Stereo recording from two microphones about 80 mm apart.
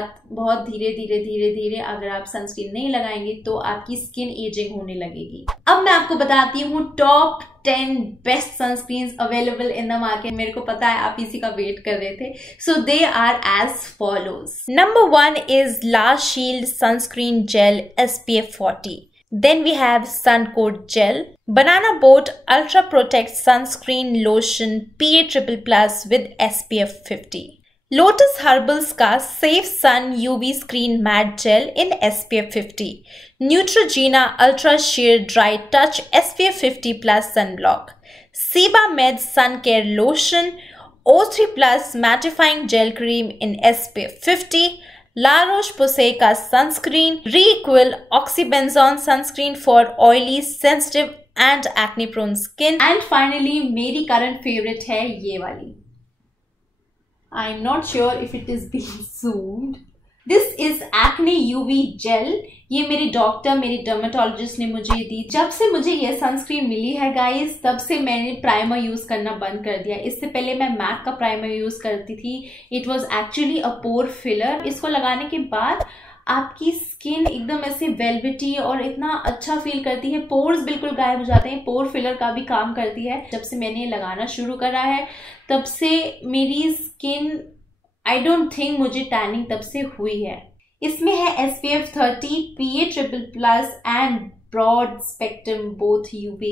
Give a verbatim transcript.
बहुत धीरे धीरे धीरे धीरे अगर आप सनस्क्रीन नहीं लगाएंगे तो आपकी स्किन एजिंग होने लगेगी। अब मैं आपको बताती हूँ top ten best sunscreens available in the market. मेरे को पता है आप इसी का वेट कर रहे थे। सो they are as follows. Number one is La shield sunscreen gel S P F forty. Then we have Suncoat Gel, Banana Boat Ultra Protect Sunscreen Lotion P A plus plus with S P F fifty. Lotus Herbals का Safe Sun U V Screen Matte Gel in S P F fifty. Neutrogena Ultra Sheer Dry Touch S P F fifty plus Sunblock. Sebamed Sun Care Lotion O three plus Mattifying Gel Cream in S P F fifty. La Roche-Posay का Sunscreen Re-Equil Oxybenzone Sunscreen for oily, sensitive and acne-prone skin. And finally, मेरी current favorite है ये वाली. I'm not sure if it is being zoomed. This is Acne U V Gel. ये मेरी doctor, मेरी dermatologist ने मुझे दी। जब से मुझे ये सनस्क्रीन मिली है गाइस, तब से मैंने प्राइमर यूज करना बंद कर दिया। इससे पहले मैं मैक का प्राइमर यूज करती थी। It was actually a pour filler. इसको लगाने के बाद आपकी स्किन एकदम ऐसे वेलवेटी और इतना अच्छा फील करती है। पोर्स बिल्कुल गायब हो जाते हैं। पोर फिलर का भी काम करती है। जब से मैंने ये लगाना शुरू करा है तब से मेरी स्किन, आई डोंट थिंक मुझे टैनिंग तब से हुई है। इसमें है S P F thirty, P A plus plus and broad spectrum both U V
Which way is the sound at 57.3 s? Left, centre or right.
Centre.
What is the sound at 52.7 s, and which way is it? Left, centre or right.
A woman's voice, centre.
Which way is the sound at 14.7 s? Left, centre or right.
Centre.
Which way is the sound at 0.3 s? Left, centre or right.
Centre.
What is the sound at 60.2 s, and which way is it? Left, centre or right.
A woman's voice, centre.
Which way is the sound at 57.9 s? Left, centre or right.
Left.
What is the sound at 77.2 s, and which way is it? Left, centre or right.
A woman's voice, centre.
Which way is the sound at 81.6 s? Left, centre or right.
Centre.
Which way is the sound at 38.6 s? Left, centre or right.
Centre.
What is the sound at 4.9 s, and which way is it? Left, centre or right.
A woman's voice, centre.